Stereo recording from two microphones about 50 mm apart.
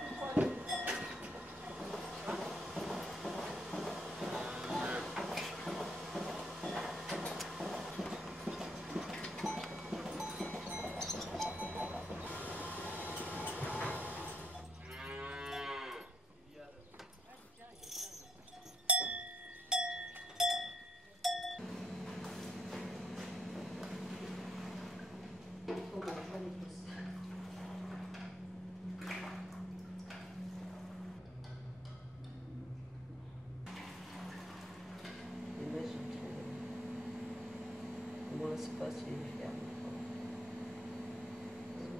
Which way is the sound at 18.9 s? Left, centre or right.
Right.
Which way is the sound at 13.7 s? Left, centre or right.
Left.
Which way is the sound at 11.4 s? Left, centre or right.
Right.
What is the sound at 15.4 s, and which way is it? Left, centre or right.
Moo, centre.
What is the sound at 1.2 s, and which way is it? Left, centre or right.
Train, right.